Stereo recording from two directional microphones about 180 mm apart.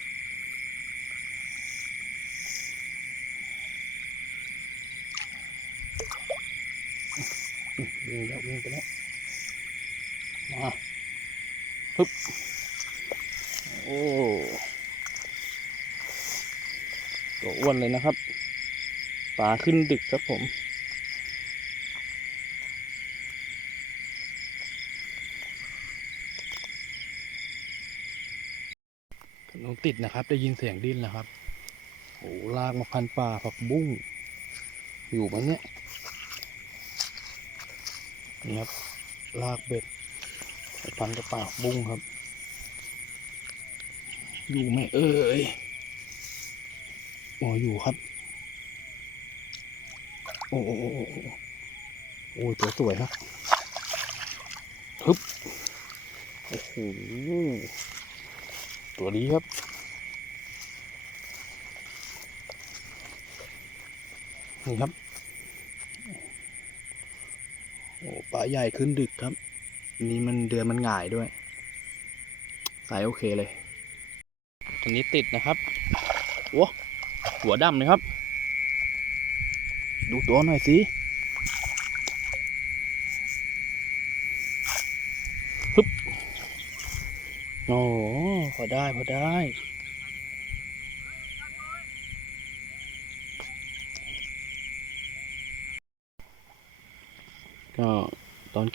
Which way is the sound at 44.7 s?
55° left (ahead or behind).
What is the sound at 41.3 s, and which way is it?
Speech, 5° left (ahead or behind).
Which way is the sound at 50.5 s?
20° left (ahead or behind).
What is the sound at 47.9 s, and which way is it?
Speech, 35° left (ahead or behind).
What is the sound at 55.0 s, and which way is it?
Frog, 15° left (ahead or behind).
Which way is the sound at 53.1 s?
Centre (ahead or behind).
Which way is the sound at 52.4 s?
10° left (ahead or behind).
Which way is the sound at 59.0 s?
10° left (ahead or behind).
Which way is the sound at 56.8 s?
10° left (ahead or behind).